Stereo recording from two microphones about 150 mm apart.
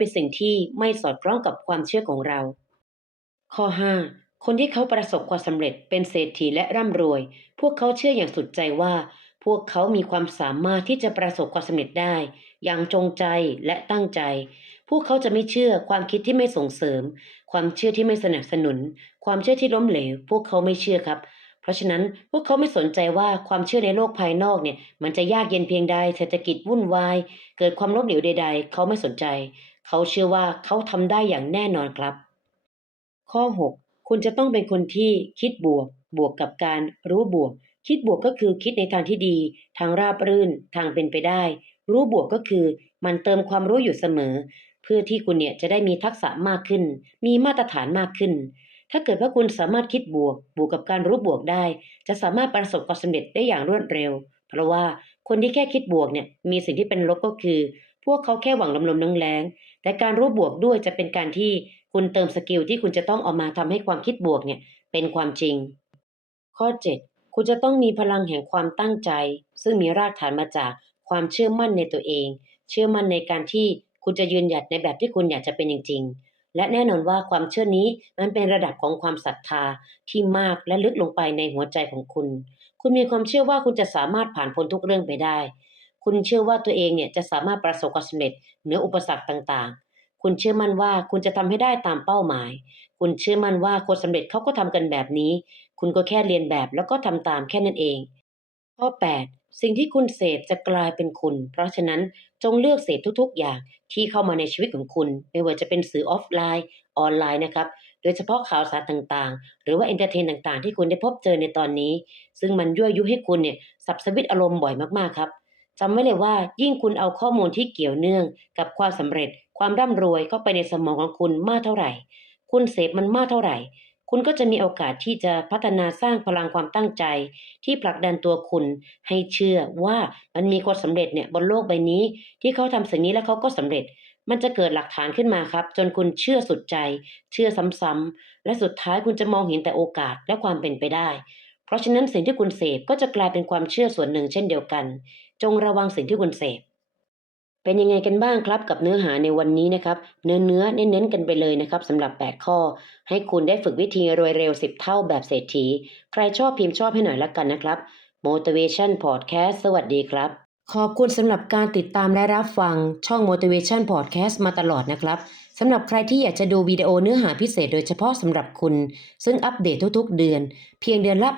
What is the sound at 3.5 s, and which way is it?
Speech, 45° right (ahead or behind).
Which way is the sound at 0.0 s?
45° right (ahead or behind).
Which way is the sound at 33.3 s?
45° right (ahead or behind).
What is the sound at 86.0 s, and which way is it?
Speech, 40° right (ahead or behind).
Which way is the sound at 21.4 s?
45° right (ahead or behind).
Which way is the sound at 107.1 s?
40° right (ahead or behind).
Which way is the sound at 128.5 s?
40° right (ahead or behind).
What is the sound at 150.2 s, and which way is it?
Speech, 35° right (ahead or behind).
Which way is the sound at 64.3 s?
40° right (ahead or behind).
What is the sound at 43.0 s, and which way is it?
Speech, 45° right (ahead or behind).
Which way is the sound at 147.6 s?
35° right (ahead or behind).